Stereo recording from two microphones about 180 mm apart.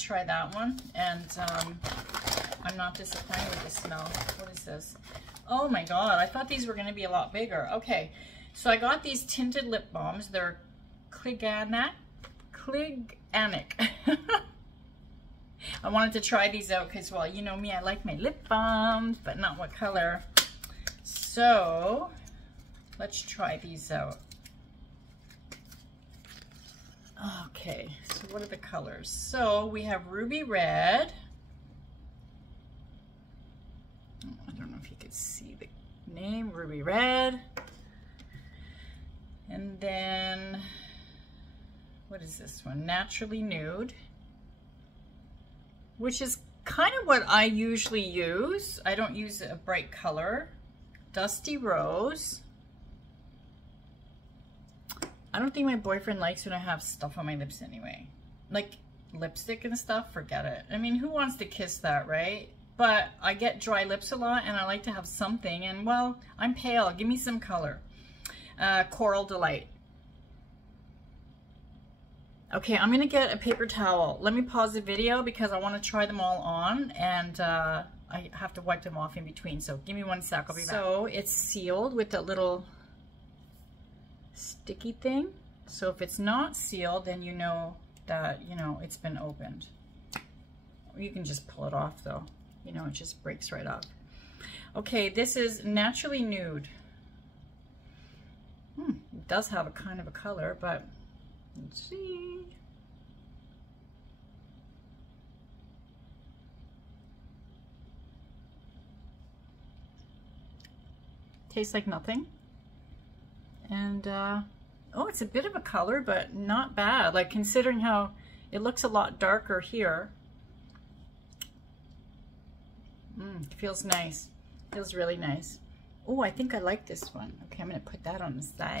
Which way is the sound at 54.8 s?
10° right (ahead or behind).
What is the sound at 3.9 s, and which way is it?
Speech, 5° right (ahead or behind).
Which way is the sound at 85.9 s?
5° right (ahead or behind).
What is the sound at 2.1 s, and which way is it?
Crumpling, 15° right (ahead or behind).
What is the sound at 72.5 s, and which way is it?
Speech, 10° right (ahead or behind).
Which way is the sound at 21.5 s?
10° right (ahead or behind).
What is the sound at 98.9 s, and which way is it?
Speech, 10° right (ahead or behind).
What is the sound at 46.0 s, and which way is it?
A woman's voice, centre (ahead or behind).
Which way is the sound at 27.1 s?
10° right (ahead or behind).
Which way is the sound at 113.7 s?
20° right (ahead or behind).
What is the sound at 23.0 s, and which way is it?
Speech, 10° right (ahead or behind).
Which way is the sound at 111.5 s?
15° right (ahead or behind).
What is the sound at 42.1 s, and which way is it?
Speech, 5° right (ahead or behind).